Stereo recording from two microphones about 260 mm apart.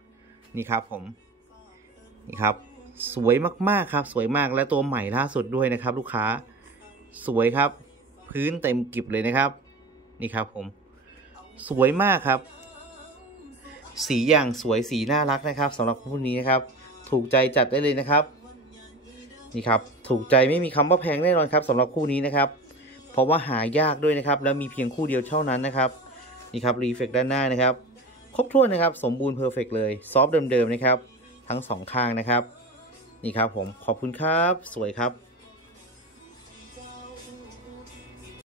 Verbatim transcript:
นี่ครับผมนี่ครับสวยมากๆครับสวยมากและตัวใหม่ล่าสุดด้วยนะครับลูกค้าสวยครับพื้นเต็มกริบเลยนะครับนี่ครับผมสวยมากครับสีอย่างสวยสีน่ารักนะครับสำหรับคู่นี้นะครับถูกใจจัดได้เลยนะครับนี่ครับถูกใจไม่มีคำว่าแพงแน่นอนครับสำหรับคู่นี้นะครับเพราะว่าหายากด้วยนะครับแล้วมีเพียงคู่เดียวเท่านั้นนะครับนี่ครับรีเฟกด้านหน้านะครับครบถ้วนนะครับสมบูรณ์เพอร์เฟกเลยซอฟต์เดิมๆนะครับทั้งสองข้างนะครับนี่ครับผมขอบคุณครับสวยครับ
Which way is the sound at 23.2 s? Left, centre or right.
Left.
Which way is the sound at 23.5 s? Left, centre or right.
Centre.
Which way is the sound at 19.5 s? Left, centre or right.
Centre.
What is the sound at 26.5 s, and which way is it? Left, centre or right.
Speech, centre.